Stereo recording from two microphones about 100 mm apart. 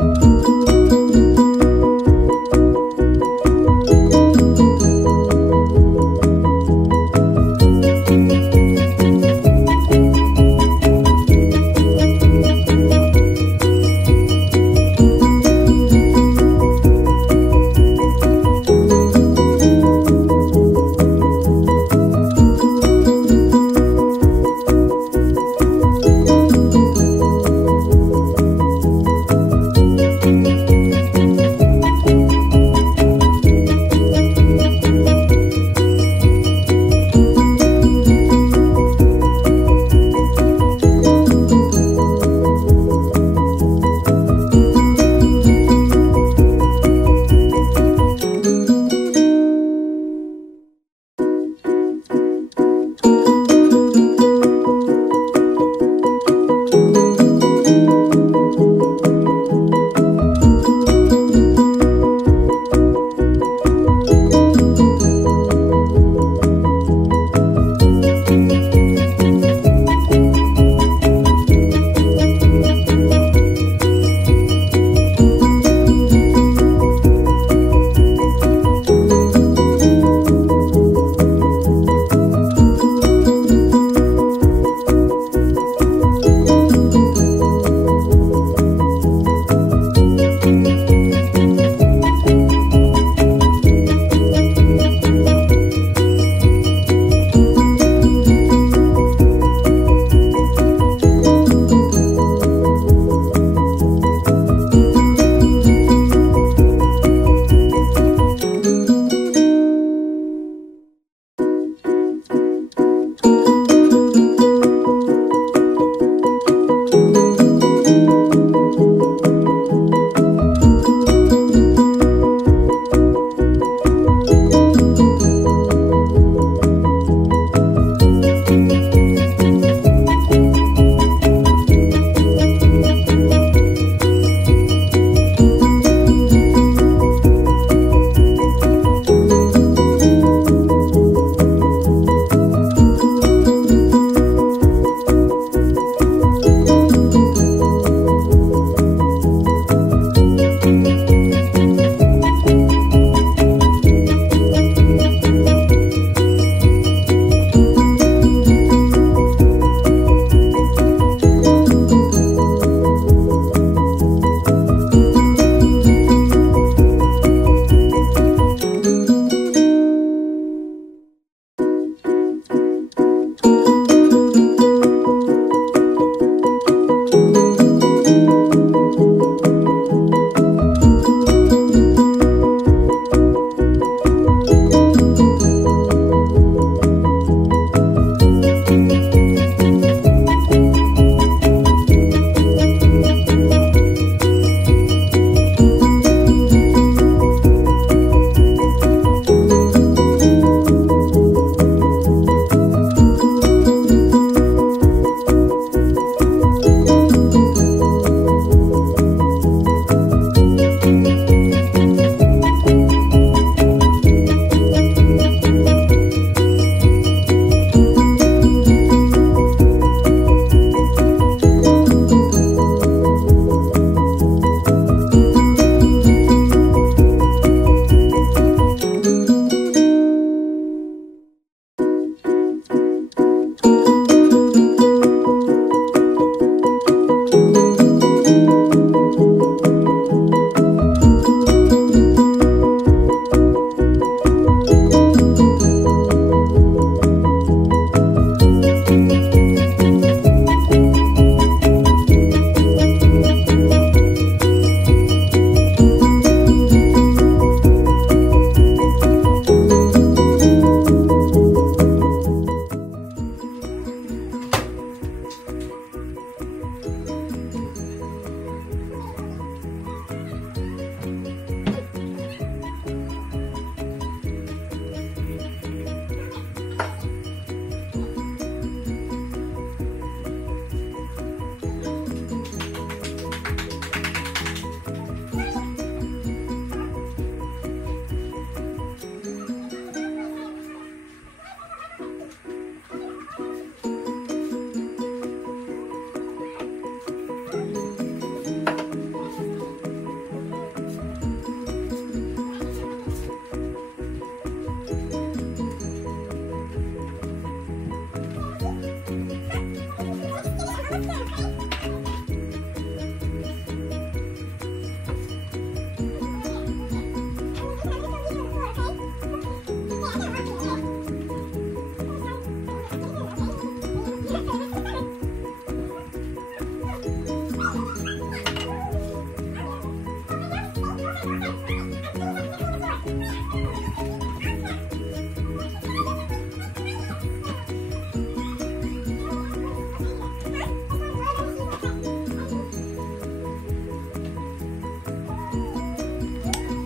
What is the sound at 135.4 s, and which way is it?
Music, 5° left (ahead or behind).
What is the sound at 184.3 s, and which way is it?
Music, centre (ahead or behind).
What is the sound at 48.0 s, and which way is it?
Music, 5° left (ahead or behind).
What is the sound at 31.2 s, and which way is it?
Music, 5° right (ahead or behind).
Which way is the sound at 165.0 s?
Centre (ahead or behind).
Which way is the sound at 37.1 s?
5° left (ahead or behind).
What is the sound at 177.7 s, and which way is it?
Music, centre (ahead or behind).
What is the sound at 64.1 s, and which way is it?
Music, centre (ahead or behind).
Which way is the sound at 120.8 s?
5° left (ahead or behind).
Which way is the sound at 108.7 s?
5° left (ahead or behind).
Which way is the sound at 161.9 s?
Centre (ahead or behind).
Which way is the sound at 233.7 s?
5° left (ahead or behind).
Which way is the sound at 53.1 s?
5° left (ahead or behind).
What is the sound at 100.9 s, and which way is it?
Music, centre (ahead or behind).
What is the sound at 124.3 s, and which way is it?
Music, centre (ahead or behind).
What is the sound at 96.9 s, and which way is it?
Music, 5° left (ahead or behind).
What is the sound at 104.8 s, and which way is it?
Music, centre (ahead or behind).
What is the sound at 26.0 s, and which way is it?
Music, centre (ahead or behind).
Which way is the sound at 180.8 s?
5° left (ahead or behind).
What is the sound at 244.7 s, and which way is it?
Music, 5° left (ahead or behind).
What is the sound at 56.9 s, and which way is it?
Music, 5° left (ahead or behind).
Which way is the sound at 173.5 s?
5° left (ahead or behind).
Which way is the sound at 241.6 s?
Centre (ahead or behind).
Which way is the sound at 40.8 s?
Centre (ahead or behind).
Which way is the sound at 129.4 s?
Centre (ahead or behind).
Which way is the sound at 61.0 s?
Centre (ahead or behind).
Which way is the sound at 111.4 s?
20° right (ahead or behind).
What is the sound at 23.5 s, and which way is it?
Music, centre (ahead or behind).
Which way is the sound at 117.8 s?
Centre (ahead or behind).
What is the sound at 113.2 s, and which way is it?
Music, 10° left (ahead or behind).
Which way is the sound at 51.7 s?
15° right (ahead or behind).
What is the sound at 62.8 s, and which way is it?
Music, 20° right (ahead or behind).